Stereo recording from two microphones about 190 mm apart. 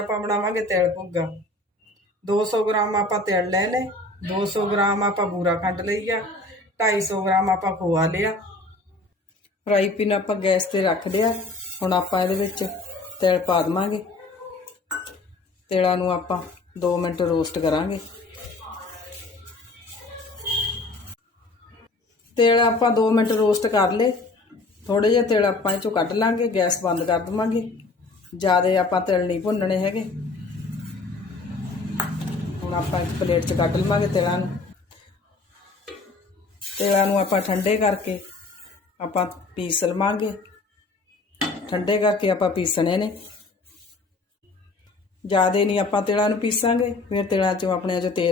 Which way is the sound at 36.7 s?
30° left (ahead or behind).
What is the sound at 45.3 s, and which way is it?
A woman's voice, 25° left (ahead or behind).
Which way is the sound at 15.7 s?
30° left (ahead or behind).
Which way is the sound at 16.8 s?
25° left (ahead or behind).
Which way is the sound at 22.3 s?
25° left (ahead or behind).